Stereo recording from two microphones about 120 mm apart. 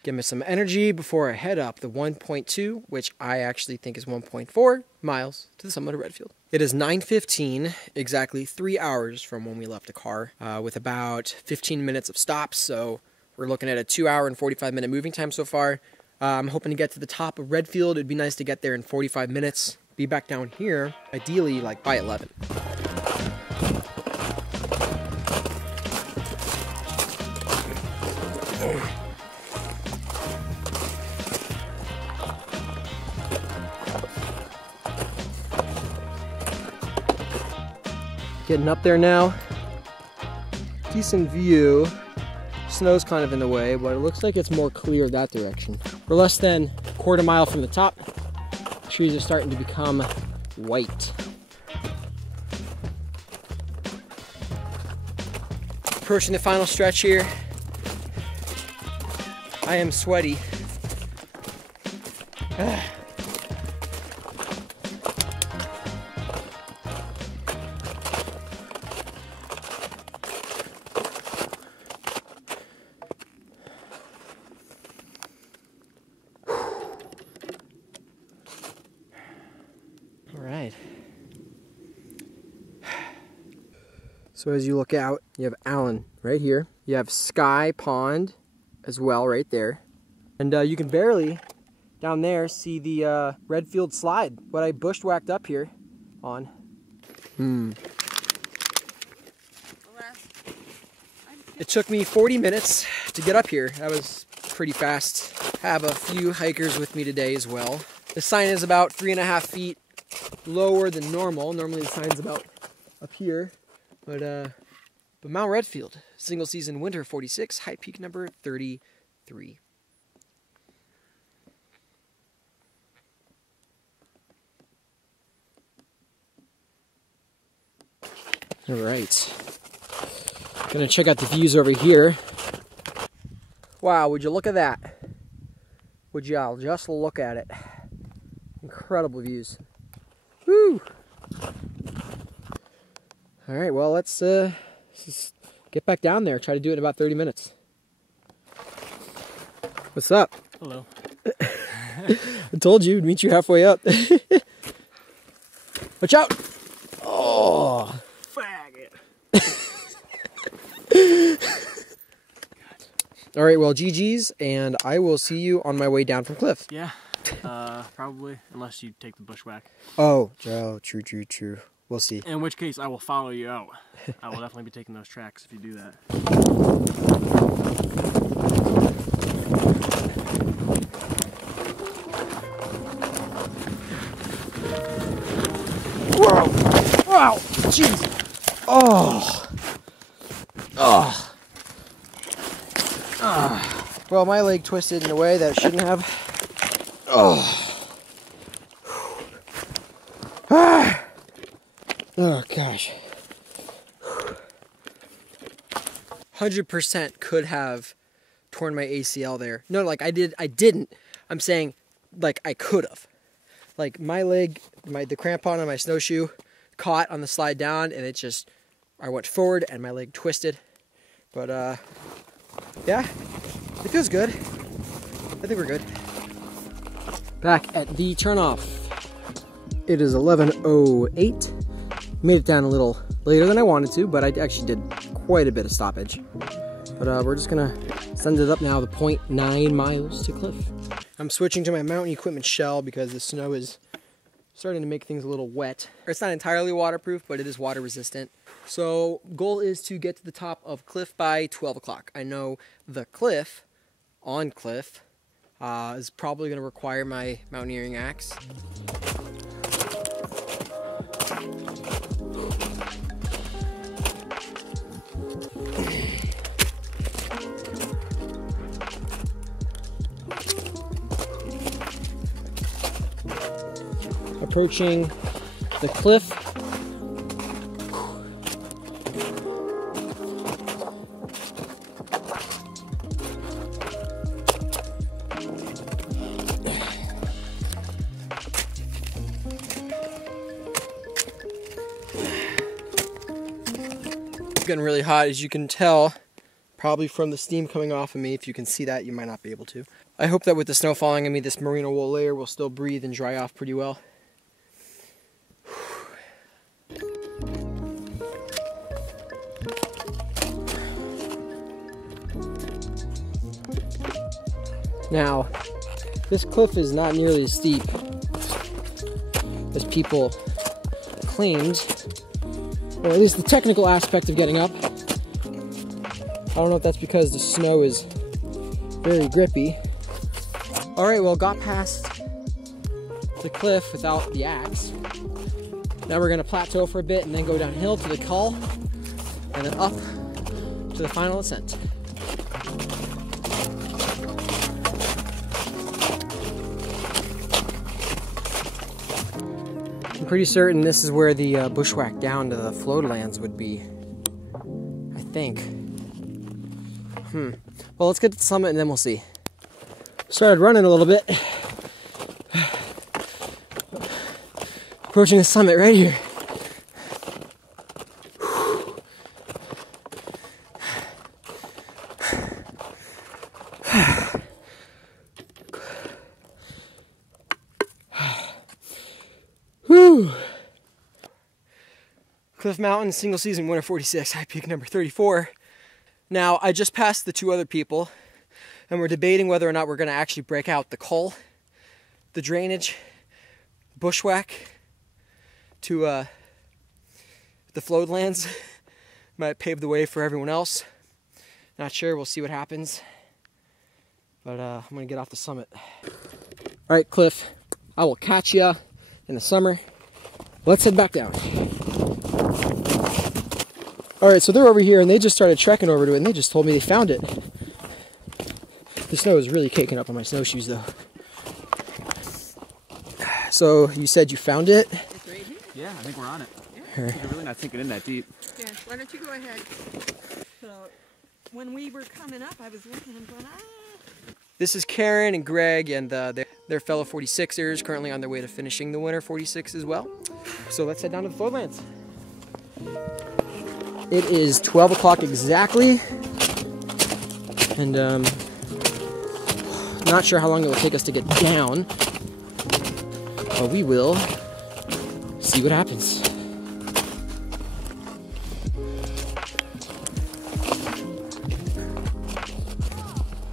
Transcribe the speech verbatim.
Give me some energy before I head up the one point two, which I actually think is one point four miles to the summit of Redfield. It is nine fifteen, exactly three hours from when we left the car, uh, with about fifteen minutes of stops. So we're looking at a two hour and forty-five minute moving time so far. Uh, I'm hoping to get to the top of Redfield. It'd be nice to get there in forty-five minutes. Be back down here, ideally like by eleven. Getting up there now. Decent view. Snow's kind of in the way, but it looks like it's more clear that direction. We're less than a quarter mile from the top. Trees are starting to become white. Approaching the final stretch here. I am sweaty. Ah. So as you look out, you have Allen right here. You have Sky Pond as well right there. And uh, you can barely, down there, see the uh, Redfield slide, what I bushwhacked up here on. Hmm. It took me forty minutes to get up here. That was pretty fast. Have a few hikers with me today as well. The sign is about three and a half feet lower than normal. Normally the sign's about up here. But, uh, but Mount Redfield, single season winter forty-six, high peak number thirty-three. All right. Gonna check out the views over here. Wow, would you look at that? Would y'all just look at it? Incredible views. Woo! All right, well, let's, uh, let's just get back down there. Try to do it in about thirty minutes. What's up? Hello. I told you, we'd meet you halfway up. Watch out! Oh! Faggot. All right, well, G G's, and I will see you on my way down from Cliff. Yeah, uh, probably, unless you take the bushwhack. Oh, oh, true, true, true. We'll see. In which case, I will follow you out. I will definitely be taking those tracks if you do that. Whoa! Wow! Jeez! Oh! Oh! Oh! Well, my leg twisted in a way that it shouldn't have. Oh! Ah! Oh gosh. one hundred percent could have torn my A C L there. No, like I did, I didn't. I'm saying like I could have. Like my leg, my the crampon on my snowshoe caught on the slide down and it just, I went forward and my leg twisted. But uh, yeah, it feels good. I think we're good. Back at the turnoff. It is eleven oh eight. Made it down a little later than I wanted to, but I actually did quite a bit of stoppage. But uh, we're just gonna send it up now, the zero point nine miles to Cliff. I'm switching to my mountain equipment shell because the snow is starting to make things a little wet. It's not entirely waterproof, but it is water resistant. So goal is to get to the top of Cliff by twelve o'clock. I know the cliff on Cliff uh, is probably going to require my mountaineering axe. Approaching the cliff. It's getting really hot, as you can tell, probably from the steam coming off of me. If you can see that, you might not be able to. I hope that with the snow falling on me, this merino wool layer will still breathe and dry off pretty well. Now, this cliff is not nearly as steep as people claimed, or at least the technical aspect of getting up. I don't know if that's because the snow is very grippy. All right, well, got past the cliff without the axe. Now we're gonna plateau for a bit and then go downhill to the col, and then up to the final ascent. I'm pretty certain this is where the uh, bushwhack down to the floodlands would be, I think. Hmm. Well, let's get to the summit and then we'll see. Started running a little bit. Approaching the summit right here. Whew. Cliff Mountain, single season winner forty-six, high peak number thirty-four. Now, I just passed the two other people, and we're debating whether or not we're going to actually break out the col, the drainage, bushwhack to uh, the floodlands. Might pave the way for everyone else. Not sure, we'll see what happens. But uh, I'm going to get off the summit. All right, Cliff, I will catch ya in the summer. Let's head back down. All right, so they're over here and they just started trekking over to it and they just told me they found it. The snow is really caking up on my snowshoes though. So you said you found it? It's right here. Yeah, I think we're on it. Yeah. Right. We're really not sinking in that deep. Yeah, why don't you go ahead? So when we were coming up, I was looking and going, ah. This is Karen and Greg and uh, they're, they're fellow forty-sixers, currently on their way to finishing the winter forty-six as well. So let's head down to the floodlands. It is twelve o'clock exactly, and um, not sure how long it will take us to get down, but we will see what happens.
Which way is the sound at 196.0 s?
40° left (ahead or behind).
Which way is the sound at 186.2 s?
30° left (ahead or behind).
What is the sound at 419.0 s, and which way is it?
Speech, 50° left (ahead or behind).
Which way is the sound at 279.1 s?
5° left (ahead or behind).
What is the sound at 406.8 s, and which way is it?
Speech, 35° left (ahead or behind).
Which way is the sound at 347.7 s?
10° left (ahead or behind).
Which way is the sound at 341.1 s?
45° left (ahead or behind).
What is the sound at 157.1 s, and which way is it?
Groan, 45° left (ahead or behind).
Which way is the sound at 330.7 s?
30° left (ahead or behind).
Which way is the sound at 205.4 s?
5° left (ahead or behind).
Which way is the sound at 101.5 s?
5° right (ahead or behind).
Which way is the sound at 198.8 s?
20° left (ahead or behind).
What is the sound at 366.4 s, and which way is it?
Horse, 40° left (ahead or behind).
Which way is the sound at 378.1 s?
50° left (ahead or behind).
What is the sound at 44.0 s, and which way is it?
Speech, 45° left (ahead or behind).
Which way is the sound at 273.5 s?
Centre (ahead or behind).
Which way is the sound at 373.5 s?
45° left (ahead or behind).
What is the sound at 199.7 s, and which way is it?
Walk, 25° left (ahead or behind).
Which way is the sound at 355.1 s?
35° left (ahead or behind).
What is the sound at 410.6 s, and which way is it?
Speech, 45° left (ahead or behind).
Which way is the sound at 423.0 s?
20° left (ahead or behind).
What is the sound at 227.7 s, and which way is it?
Speech, 40° left (ahead or behind).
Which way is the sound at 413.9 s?
45° left (ahead or behind).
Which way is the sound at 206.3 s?
5° right (ahead or behind).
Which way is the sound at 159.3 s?
45° left (ahead or behind).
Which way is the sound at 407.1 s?
50° left (ahead or behind).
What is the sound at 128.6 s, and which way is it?
Speech, 45° left (ahead or behind).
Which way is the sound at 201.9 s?
40° left (ahead or behind).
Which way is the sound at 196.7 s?
25° left (ahead or behind).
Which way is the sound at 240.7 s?
Centre (ahead or behind).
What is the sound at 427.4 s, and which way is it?
Speech, 20° left (ahead or behind).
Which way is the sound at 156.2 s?
15° left (ahead or behind).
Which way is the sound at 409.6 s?
50° left (ahead or behind).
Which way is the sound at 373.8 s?
20° left (ahead or behind).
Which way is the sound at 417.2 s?
45° left (ahead or behind).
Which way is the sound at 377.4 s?
25° left (ahead or behind).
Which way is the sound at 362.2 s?
45° left (ahead or behind).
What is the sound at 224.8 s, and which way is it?
Clip-clop, 5° right (ahead or behind).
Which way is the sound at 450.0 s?
30° left (ahead or behind).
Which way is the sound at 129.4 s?
30° left (ahead or behind).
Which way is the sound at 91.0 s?
10° right (ahead or behind).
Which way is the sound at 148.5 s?
5° left (ahead or behind).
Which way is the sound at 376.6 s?
40° left (ahead or behind).